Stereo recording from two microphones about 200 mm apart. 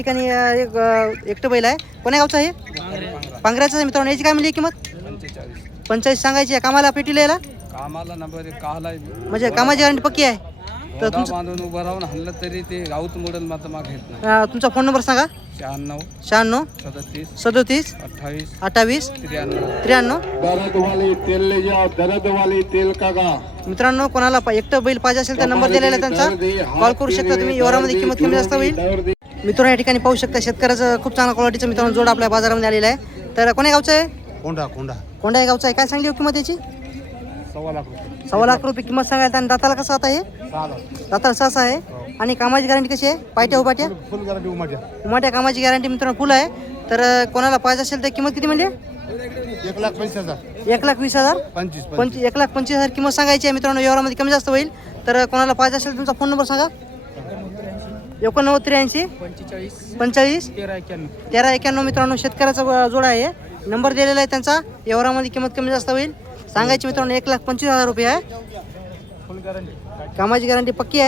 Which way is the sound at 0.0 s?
10° right (ahead or behind).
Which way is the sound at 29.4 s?
5° left (ahead or behind).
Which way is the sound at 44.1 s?
15° right (ahead or behind).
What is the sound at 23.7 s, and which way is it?
Speech, 5° right (ahead or behind).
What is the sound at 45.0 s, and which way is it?
Speech, 10° left (ahead or behind).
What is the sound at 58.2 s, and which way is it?
Speech, 5° left (ahead or behind).